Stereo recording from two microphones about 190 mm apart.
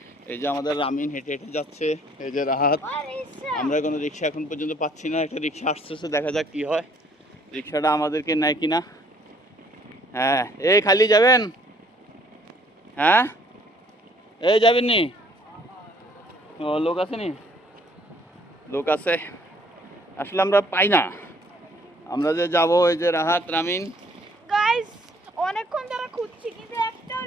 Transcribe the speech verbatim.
এই যে আমাদের রামিন হেঁটে হেঁটে যাচ্ছে, এই যে রাহাত। আমরা কোনো রিক্সা এখন পর্যন্ত পাচ্ছি না, একটা রিক্সা আসতেছে, দেখা যাক কি হয়, রিক্সাটা আমাদেরকে নেয় কিনা। হ্যাঁ এই খালি যাবেন? হ্যাঁ এই যাবেন নি? ও লোক আছে নি? লোক আছে, আসলে আমরা পাই না। আমরা যে যাবো, এই যে রাহাত রামিন গাইস অনেকক্ষণ ধরে খুঁজছি কিন্তু একটা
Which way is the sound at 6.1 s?
15° left (ahead or behind).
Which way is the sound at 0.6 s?
25° left (ahead or behind).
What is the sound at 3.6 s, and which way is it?
A man's voice, 40° left (ahead or behind).